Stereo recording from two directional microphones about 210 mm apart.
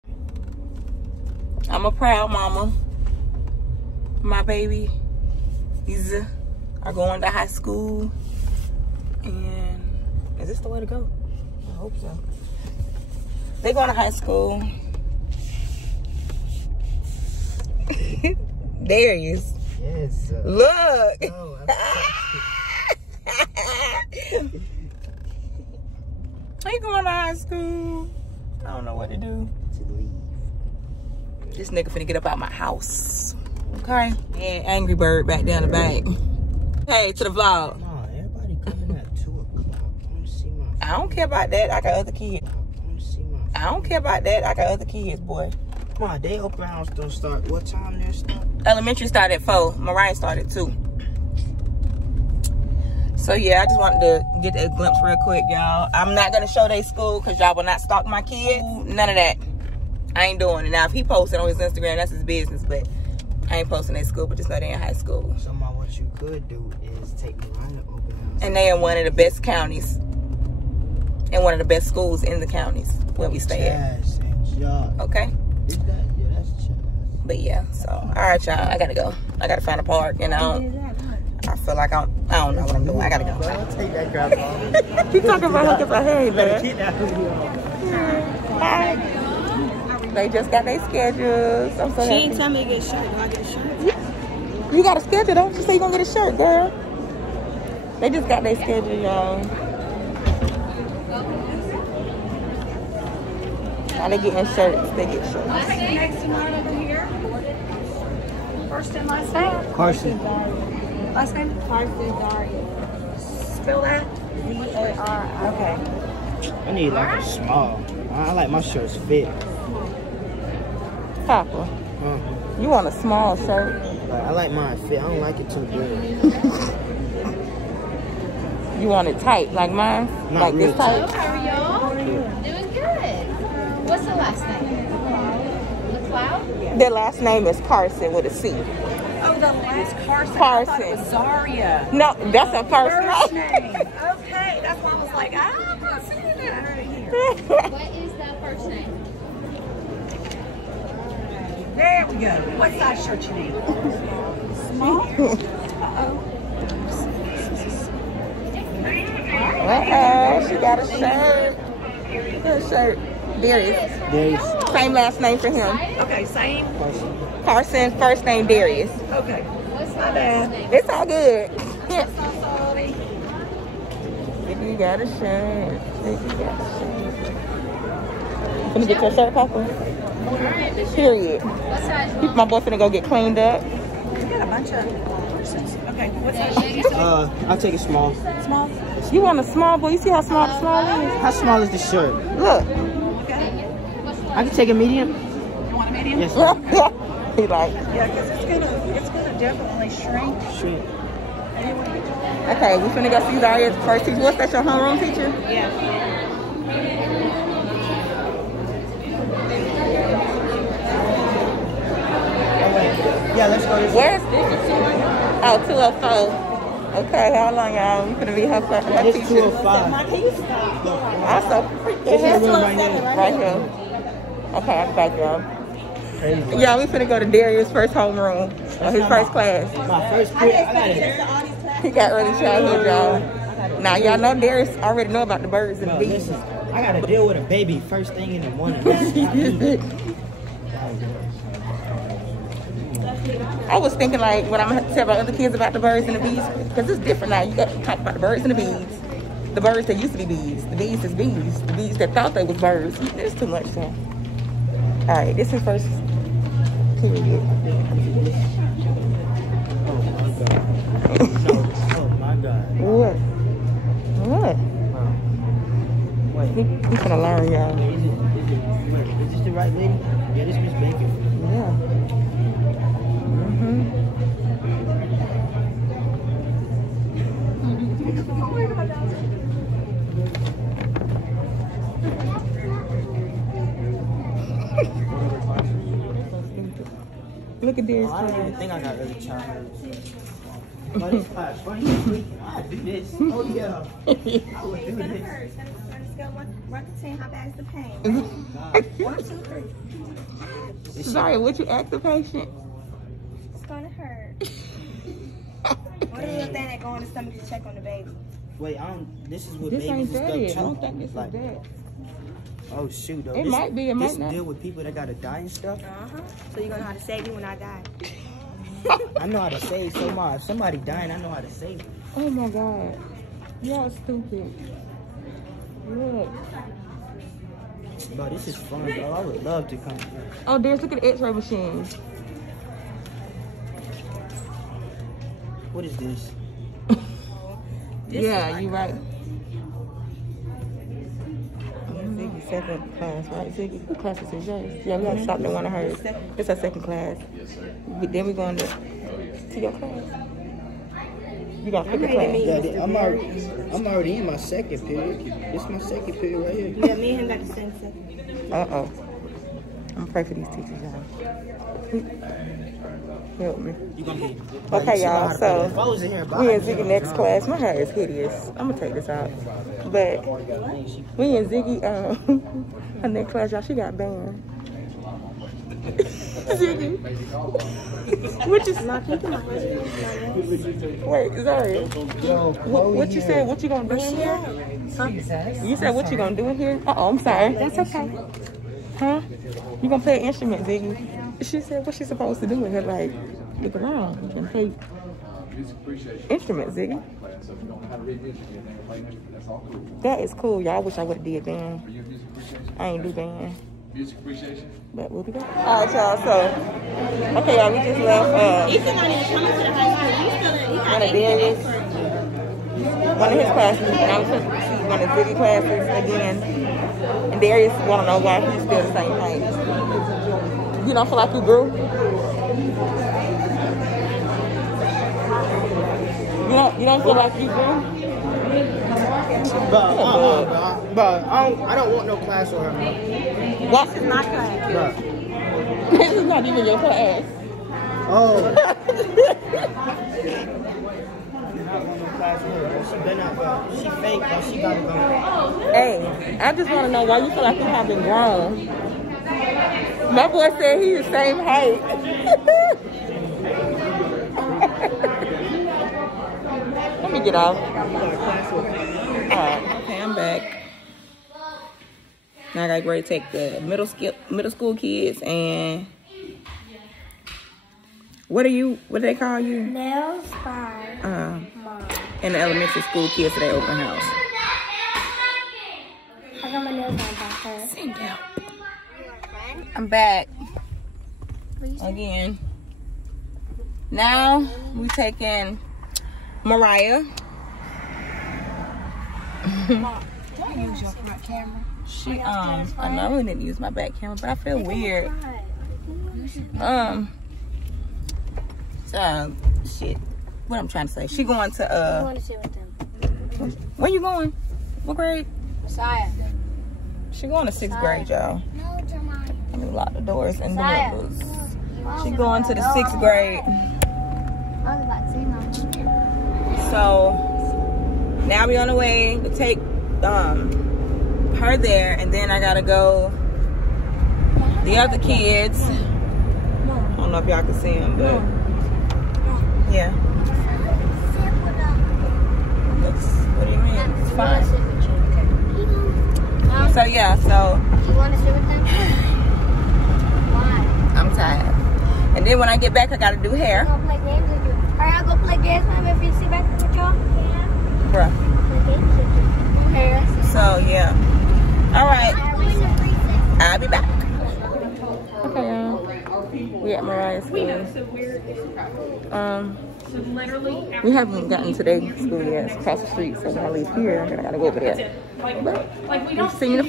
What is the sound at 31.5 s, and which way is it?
Speech, 5° left (ahead or behind).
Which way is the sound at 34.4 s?
30° left (ahead or behind).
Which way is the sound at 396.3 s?
10° left (ahead or behind).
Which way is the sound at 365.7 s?
20° right (ahead or behind).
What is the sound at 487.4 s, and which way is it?
Vehicle, 35° left (ahead or behind).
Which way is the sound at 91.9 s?
25° right (ahead or behind).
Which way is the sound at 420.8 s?
20° left (ahead or behind).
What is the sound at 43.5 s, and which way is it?
Speech, 10° left (ahead or behind).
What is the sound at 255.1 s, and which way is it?
Speech, 10° left (ahead or behind).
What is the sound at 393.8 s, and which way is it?
Speech, 25° right (ahead or behind).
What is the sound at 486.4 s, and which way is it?
Speech, 40° left (ahead or behind).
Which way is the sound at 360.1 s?
10° left (ahead or behind).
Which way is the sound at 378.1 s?
10° left (ahead or behind).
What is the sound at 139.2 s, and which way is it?
Speech, 50° left (ahead or behind).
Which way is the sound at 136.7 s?
15° left (ahead or behind).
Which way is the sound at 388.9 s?
5° right (ahead or behind).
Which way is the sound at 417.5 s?
5° left (ahead or behind).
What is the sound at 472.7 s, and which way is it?
Speech, 10° left (ahead or behind).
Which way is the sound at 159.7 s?
15° left (ahead or behind).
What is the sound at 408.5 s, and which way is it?
Speech, 30° right (ahead or behind).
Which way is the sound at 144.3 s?
50° left (ahead or behind).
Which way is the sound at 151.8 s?
50° left (ahead or behind).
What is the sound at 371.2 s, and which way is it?
Speech, 5° left (ahead or behind).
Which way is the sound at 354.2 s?
45° left (ahead or behind).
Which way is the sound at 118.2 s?
30° right (ahead or behind).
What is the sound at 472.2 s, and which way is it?
Speech, 5° right (ahead or behind).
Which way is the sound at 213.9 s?
10° left (ahead or behind).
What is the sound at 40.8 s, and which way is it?
Speech, 10° left (ahead or behind).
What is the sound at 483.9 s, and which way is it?
Speech, 15° left (ahead or behind).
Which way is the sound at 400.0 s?
10° left (ahead or behind).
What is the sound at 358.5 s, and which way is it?
Speech, 5° left (ahead or behind).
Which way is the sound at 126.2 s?
15° left (ahead or behind).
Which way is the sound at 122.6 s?
15° left (ahead or behind).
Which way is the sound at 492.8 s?
20° left (ahead or behind).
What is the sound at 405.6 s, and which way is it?
Speech, 15° left (ahead or behind).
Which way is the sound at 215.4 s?
5° left (ahead or behind).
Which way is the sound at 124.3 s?
20° right (ahead or behind).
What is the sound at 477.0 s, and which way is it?
Music, 10° left (ahead or behind).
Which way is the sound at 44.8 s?
25° left (ahead or behind).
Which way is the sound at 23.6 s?
50° left (ahead or behind).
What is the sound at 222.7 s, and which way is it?
A woman's voice, 25° left (ahead or behind).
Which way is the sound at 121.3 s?
Centre (ahead or behind).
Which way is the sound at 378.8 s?
20° left (ahead or behind).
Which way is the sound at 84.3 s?
5° left (ahead or behind).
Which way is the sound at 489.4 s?
40° left (ahead or behind).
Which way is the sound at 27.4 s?
5° left (ahead or behind).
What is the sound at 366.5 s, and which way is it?
Speech, 10° left (ahead or behind).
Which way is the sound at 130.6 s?
20° left (ahead or behind).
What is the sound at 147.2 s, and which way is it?
Speech, 5° left (ahead or behind).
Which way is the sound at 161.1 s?
15° right (ahead or behind).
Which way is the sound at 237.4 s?
30° right (ahead or behind).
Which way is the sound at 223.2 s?
5° left (ahead or behind).